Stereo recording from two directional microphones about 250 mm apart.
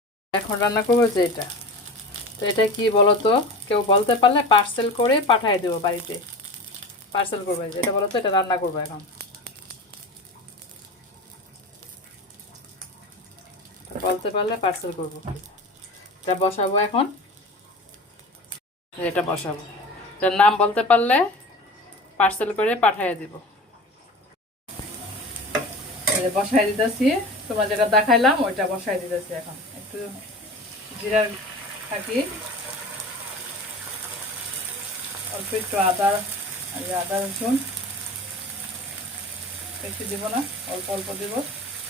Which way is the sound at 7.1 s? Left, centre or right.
Centre.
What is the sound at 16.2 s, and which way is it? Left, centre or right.
Speech, left.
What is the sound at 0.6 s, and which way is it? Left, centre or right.
Speech, centre.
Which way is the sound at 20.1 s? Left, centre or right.
Centre.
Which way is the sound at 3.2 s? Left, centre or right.
Left.